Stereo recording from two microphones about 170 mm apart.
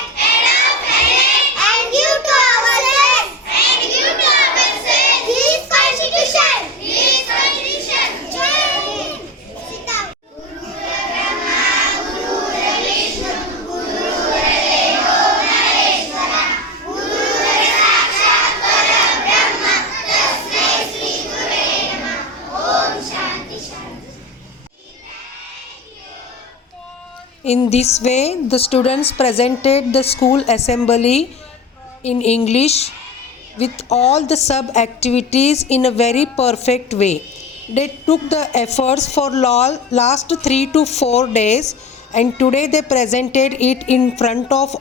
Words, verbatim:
In this way, the students presented the school assembly in English with all the sub-activities in a very perfect way. They took the efforts for last three to four days and today they presented it in front of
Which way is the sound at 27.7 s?
40° left (ahead or behind).